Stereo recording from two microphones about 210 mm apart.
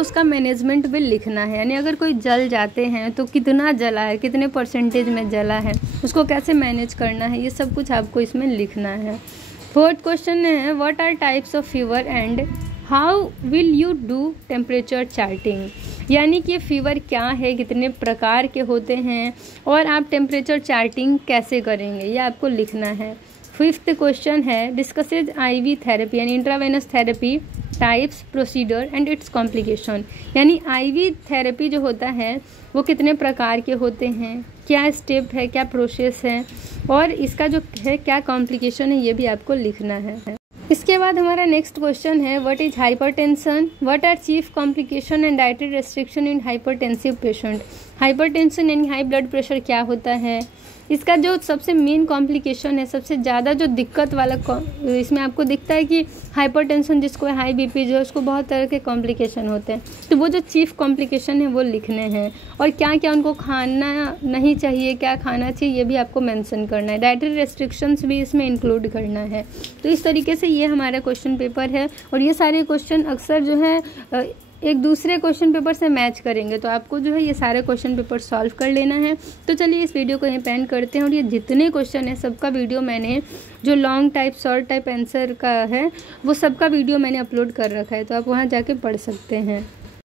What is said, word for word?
उसका management bill लिखना है, यानी अगर कोई जल जाते हैं तो कितना जला है, कितने परसेंटेज में जला है, उसको कैसे मैनेज करना है, ये सब कुछ आपको इसमें लिखना है। फोर्थ क्वेश्चन है what are types of fever and how will you do temperature charting, यानी कि फीवर क्या है, कितने प्रकार के होते हैं और आप टेम्परेचर चार्टिंग कैसे करेंगे, ये आपको लिखना है। फिफ्थ क्वेश्चन है डिस्कसेज आईवी थेरेपी यानी intravenous therapy types procedure and it's complication, यानी आईवी थेरेपी जो होता है वो कितने प्रकार के होते हैं, क्या स्टेप है, क्या प्रोसेस है और इसका जो है क्या कॉम्प्लिकेशन है, ये भी आपको लिखना है। इसके बाद हमारा नेक्स्ट क्वेश्चन है what is hypertension, what are chief complication and dietary restriction in hypertensive patient. Hypertension यानी हाई ब्लड प्रेशर क्या होता है, इसका जो सबसे मेन कॉम्प्लिकेशन है, सबसे ज़्यादा जो दिक्कत वाला इसमें आपको दिखता है कि हाइपरटेंशन जिसको है, हाई बीपी जो है उसको बहुत तरह के कॉम्प्लिकेशन होते हैं, तो वो जो चीफ कॉम्प्लिकेशन है वो लिखने हैं और क्या क्या उनको खाना नहीं चाहिए, क्या खाना चाहिए, ये भी आपको मेंशन करना है। डाइटरी रेस्ट्रिक्शंस भी इसमें इंक्लूड करना है। तो इस तरीके से ये हमारा क्वेश्चन पेपर है और ये सारे क्वेश्चन अक्सर जो है एक दूसरे क्वेश्चन पेपर से मैच करेंगे, तो आपको जो है ये सारे क्वेश्चन पेपर सॉल्व कर लेना है। तो चलिए इस वीडियो को यहीं पे एंड करते हैं और ये जितने क्वेश्चन है सबका वीडियो मैंने जो long type short type answer का है वो सबका वीडियो मैंने अपलोड कर रखा है, तो आप वहाँ जाके पढ़ सकते हैं।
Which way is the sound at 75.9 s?
5° right (ahead or behind).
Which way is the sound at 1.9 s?
10° left (ahead or behind).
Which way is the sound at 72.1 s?
15° left (ahead or behind).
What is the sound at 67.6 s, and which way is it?
Speech, 5° right (ahead or behind).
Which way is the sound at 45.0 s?
10° right (ahead or behind).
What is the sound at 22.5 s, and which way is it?
Speech, 10° right (ahead or behind).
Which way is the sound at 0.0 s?
20° right (ahead or behind).